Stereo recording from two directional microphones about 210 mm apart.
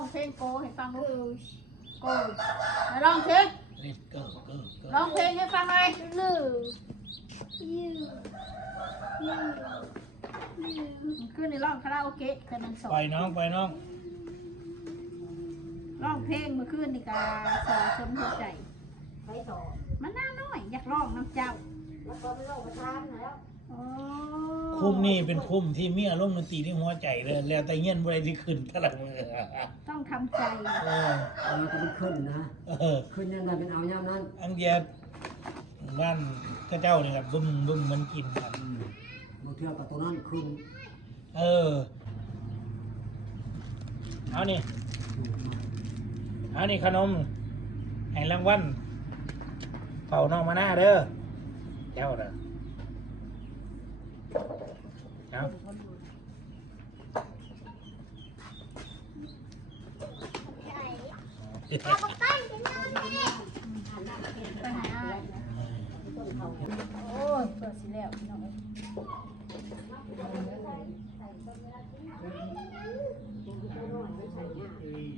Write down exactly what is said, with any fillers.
เพลงโกให้ฟังลูกโกมาร้องเพลงร้องเพลงให้ฟังเลยลูยูยูยูขึ้นในร้องคาราโอเกะแต่มันสองไปน้องไปน้องร้องเพลงเมื่อคืนนี่กาสอนชมหัวใจไปสอนมันน่าน้อยอยากร้องน้ำเจ้าแล้วก็ไม่ร้องประทานแล้วคุ้มนี่เป็นคุ้มที่มีอารมณ์ดนตรีที่หัวใจเลยแล้วแต่เงี้ยนอะไรที่ขึ้นตลอดมือต้องทำใจเออเอาจะไปขึ้นนะขึ้นยังไงเป็นเอาย่ำนั้นอันเดียบ้านข้าเจ้าเนี่ยครับบึ้มบึ้มมันกินครับบางเที่ยวกับตัวนั้นขึ้นเออเอานี่เอานี่ขนมให้รางวัลเป่าน้องมาหน้าเด้อเจ้าเด้อเอาโอ้ยเปิดสิแล้วพี่น้อง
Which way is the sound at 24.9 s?
30° right (ahead or behind).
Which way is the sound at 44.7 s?
15° right (ahead or behind).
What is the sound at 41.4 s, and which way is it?
A man's voice, 30° right (ahead or behind).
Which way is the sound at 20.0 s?
5° right (ahead or behind).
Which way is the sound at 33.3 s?
45° right (ahead or behind).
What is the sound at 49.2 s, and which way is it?
Vehicle, 20° right (ahead or behind).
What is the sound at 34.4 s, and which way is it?
Speech, 30° right (ahead or behind).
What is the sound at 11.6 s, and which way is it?
A child's voice, 5° right (ahead or behind).